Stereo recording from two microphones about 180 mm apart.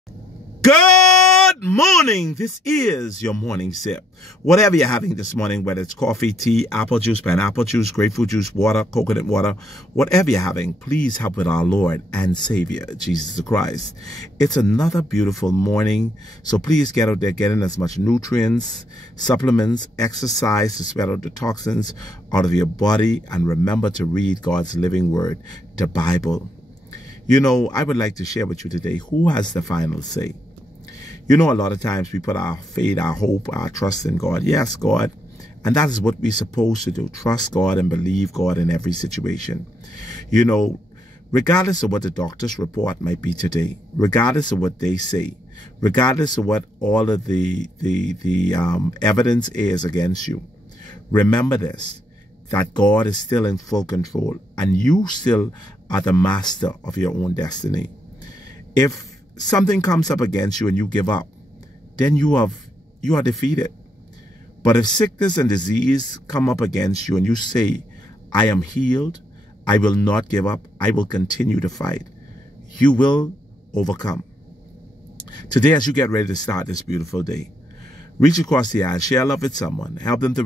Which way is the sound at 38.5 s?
20° left (ahead or behind).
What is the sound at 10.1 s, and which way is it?
Speech, 20° left (ahead or behind).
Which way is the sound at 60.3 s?
20° left (ahead or behind).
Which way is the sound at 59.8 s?
20° left (ahead or behind).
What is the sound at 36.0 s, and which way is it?
Speech, 5° left (ahead or behind).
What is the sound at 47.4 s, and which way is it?
Speech, 5° left (ahead or behind).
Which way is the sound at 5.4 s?
5° left (ahead or behind).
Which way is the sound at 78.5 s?
20° left (ahead or behind).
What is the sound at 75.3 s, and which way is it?
A man's voice, 25° left (ahead or behind).